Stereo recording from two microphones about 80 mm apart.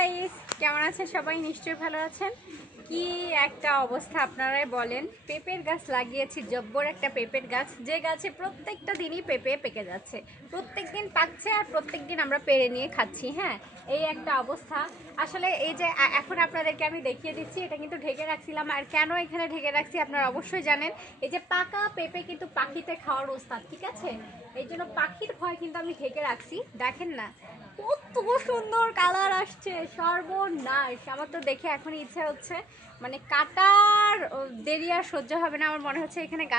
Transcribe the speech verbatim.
Guys, কেমন আছেন সবাই? নিশ্চয়ই ভালো আছেন। কি একটা অবস্থা আপনারাই বলেন। পেঁপের গাছ লাগিয়েছি, জব্বর একটা পেঁপের গাছ, যে গাছে প্রত্যেকটা দিনই পেঁপে পেকে যাচ্ছে, প্রত্যেক দিন পাকছে আর প্রত্যেক দিন আমরা পেরে নিয়ে খাচ্ছি। হ্যাঁ, এই একটা অবস্থা। আসলে এই যে এখন আপনাদেরকে আমি দেখিয়ে দিচ্ছি, এটা কিন্তু ঢেকে রাখছিলাম। আর কেন এখানে ঢেকে রাখছি আপনারা অবশ্যই জানেন। এই যে পাকা পেঁপে কিন্তু পাখিতে খাওয়ার ওস্তাদ, ঠিক আছে? এই জন্য পাখির ভয় কিন্তু আমি ঢেকে রাখছি। দেখেন না কত সুন্দর কালার আসছে, সর্বনাশ। আমার তো দেখে এখন ইচ্ছা হচ্ছে, মানে কাটার দেরি আর সহ্য হবে না। আমার মনে হচ্ছে এখানে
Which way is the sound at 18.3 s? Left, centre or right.
Centre.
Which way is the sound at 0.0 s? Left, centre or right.
Left.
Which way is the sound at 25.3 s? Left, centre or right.
Centre.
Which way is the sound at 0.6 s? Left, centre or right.
Centre.